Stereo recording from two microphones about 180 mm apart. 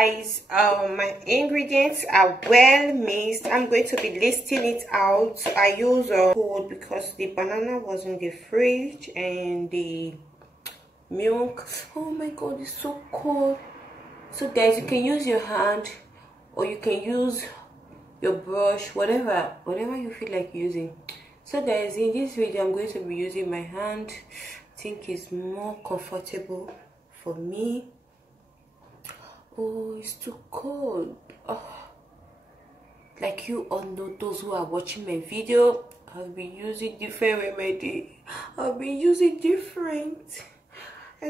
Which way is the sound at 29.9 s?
15° right (ahead or behind).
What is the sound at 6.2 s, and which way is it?
A woman's voice, centre (ahead or behind).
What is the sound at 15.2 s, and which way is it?
A woman's voice, centre (ahead or behind).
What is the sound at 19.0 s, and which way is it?
A woman's voice, 10° left (ahead or behind).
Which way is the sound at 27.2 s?
25° right (ahead or behind).